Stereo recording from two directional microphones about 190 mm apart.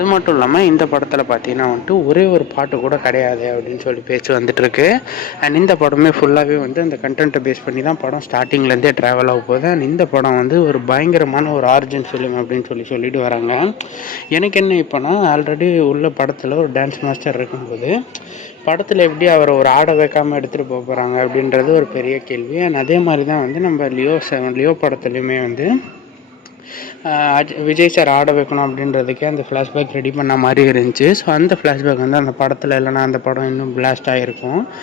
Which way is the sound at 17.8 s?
40° left (ahead or behind).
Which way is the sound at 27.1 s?
45° left (ahead or behind).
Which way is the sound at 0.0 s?
45° left (ahead or behind).